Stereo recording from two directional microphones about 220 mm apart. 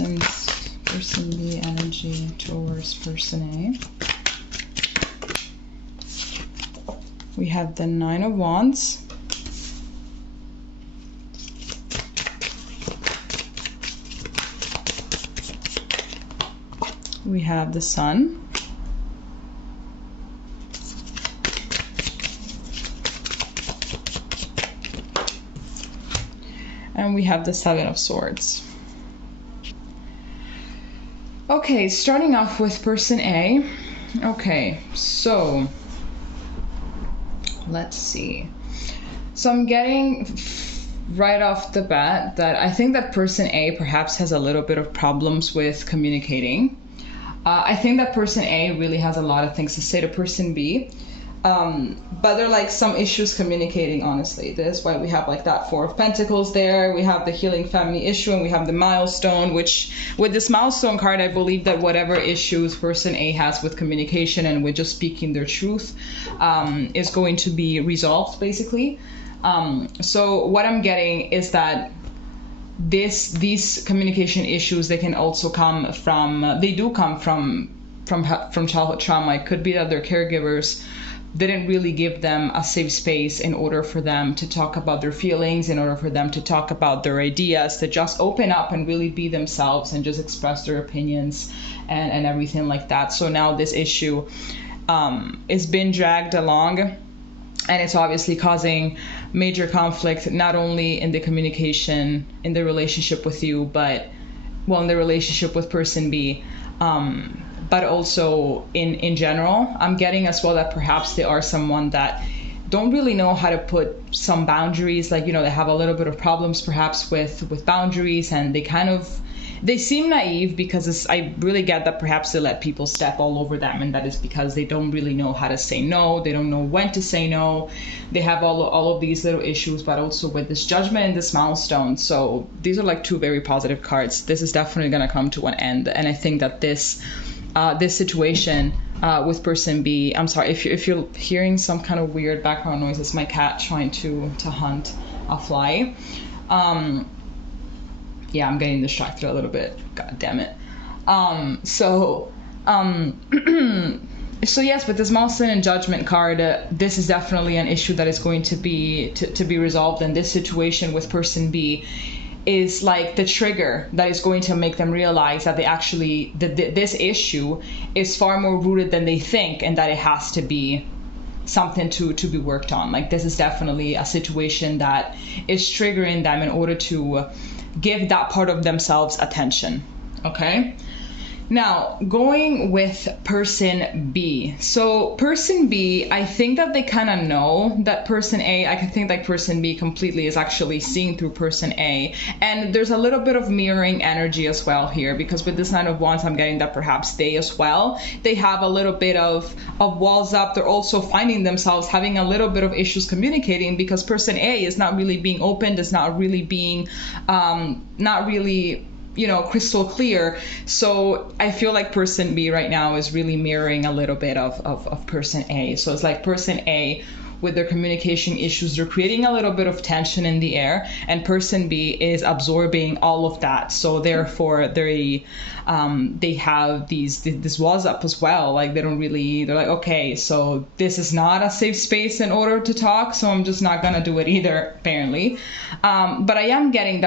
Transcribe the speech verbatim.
Sense, person B energy towards person A. We have the Nine of Wands. We have the Sun. And we have the Seven of Swords. Okay, starting off with person A. Okay, so let's see. So I'm getting right off the bat that I think that person A perhaps has a little bit of problems with communicating. Uh, I think that person A really has a lot of things to say to person B. Um, but there are like some issues communicating, honestly. That's why we have like that Four of Pentacles there. We have the healing family issue, and we have the milestone, which with this milestone card, I believe that whatever issues person A has with communication and with just speaking their truth um, is going to be resolved, basically. Um, so what I'm getting is that this these communication issues, they can also come from, uh, they do come from, from, from childhood trauma. It could be that their caregivers didn't really give them a safe space in order for them to talk about their feelings, in order for them to talk about their ideas, to just open up and really be themselves and just express their opinions and, and everything like that. So now this issue um, is being dragged along, and it's obviously causing major conflict, not only in the communication, in the relationship with you, but, well, in the relationship with person B. Um, but also in, in general. I'm getting as well that perhaps they are someone that don't really know how to put some boundaries, like, you know, they have a little bit of problems perhaps with, with boundaries, and they kind of, they seem naive because it's, I really get that perhaps they let people step all over them, and that is because they don't really know how to say no, they don't know when to say no, they have all, all of these little issues, but also with this Judgment and this milestone. So these are like two very positive cards. This is definitely going to come to an end, and I think that this Uh, this situation uh, with person B, I'm sorry, if you're, if you're hearing some kind of weird background noise, it's my cat trying to, to hunt a fly. Um, yeah, I'm getting distracted a little bit. God damn it. Um, so, um, so yes, with this milestone and Judgment card, uh, this is definitely an issue that is going to be, to, to be resolved. And this situation with person B is like the trigger that is going to make them realize that they actually, that th this issue is far more rooted than they think, and that it has to be something to, to be worked on. Like, this is definitely a situation that is triggering them in order to give that part of themselves attention, okay? Now, going with person B. So person B, I think that they kind of know that person A, I can think that person B completely is actually seeing through person A. And there's a little bit of mirroring energy as well here, because with this Nine of Wands, I'm getting that perhaps they as well, they have a little bit of, of walls up. They're also finding themselves having a little bit of issues communicating, because person A is not really being opened, is not really being, um, not really, you know, crystal clear. So I feel like person B right now is really mirroring a little bit of, of, of person A. So it's like person A with their communication issues, they're creating a little bit of tension in the air, and person B is absorbing all of that. So therefore they um, they have these this walls up as well. Like, they don't really, they're like, okay, so this is not a safe space in order to talk, so I'm just not gonna do it either, apparently. Um, but I am getting that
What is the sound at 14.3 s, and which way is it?
Shuffling cards, 35° left (ahead or behind).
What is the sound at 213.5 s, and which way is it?
Speech, 45° left (ahead or behind).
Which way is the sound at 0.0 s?
35° left (ahead or behind).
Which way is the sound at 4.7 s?
40° left (ahead or behind).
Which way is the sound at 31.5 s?
45° left (ahead or behind).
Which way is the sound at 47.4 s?
50° left (ahead or behind).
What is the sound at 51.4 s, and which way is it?
Speech, 45° left (ahead or behind).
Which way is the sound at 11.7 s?
40° left (ahead or behind).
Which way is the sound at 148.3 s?
45° left (ahead or behind).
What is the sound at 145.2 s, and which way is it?
Speech, 50° left (ahead or behind).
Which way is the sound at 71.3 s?
50° left (ahead or behind).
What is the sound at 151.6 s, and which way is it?
Speech, 45° left (ahead or behind).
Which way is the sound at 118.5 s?
45° left (ahead or behind).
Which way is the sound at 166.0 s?
50° left (ahead or behind).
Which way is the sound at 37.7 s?
45° left (ahead or behind).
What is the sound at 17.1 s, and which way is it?
Speech, 35° left (ahead or behind).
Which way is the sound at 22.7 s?
40° left (ahead or behind).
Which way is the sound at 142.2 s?
45° left (ahead or behind).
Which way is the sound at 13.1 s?
40° left (ahead or behind).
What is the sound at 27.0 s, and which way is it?
Speech, 35° left (ahead or behind).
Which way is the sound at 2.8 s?
45° left (ahead or behind).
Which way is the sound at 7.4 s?
35° left (ahead or behind).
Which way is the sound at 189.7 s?
45° left (ahead or behind).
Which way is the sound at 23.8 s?
40° left (ahead or behind).